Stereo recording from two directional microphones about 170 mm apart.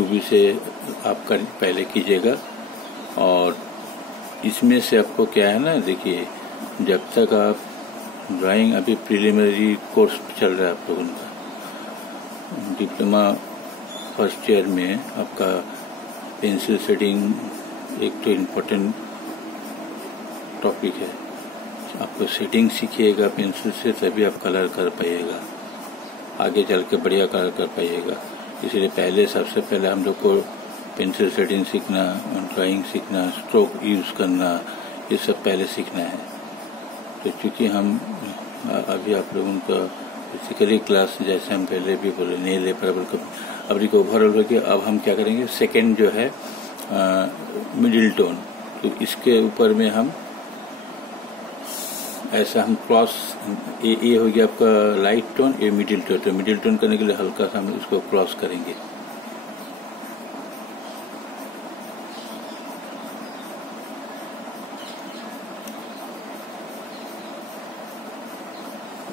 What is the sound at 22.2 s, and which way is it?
Speech, 70° left (ahead or behind).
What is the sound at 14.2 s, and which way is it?
Speech, 70° left (ahead or behind).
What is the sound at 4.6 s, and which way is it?
Speech, 70° left (ahead or behind).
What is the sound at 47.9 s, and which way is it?
Speech, 65° left (ahead or behind).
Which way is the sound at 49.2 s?
65° left (ahead or behind).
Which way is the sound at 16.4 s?
70° left (ahead or behind).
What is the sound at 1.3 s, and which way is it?
Speech, 65° left (ahead or behind).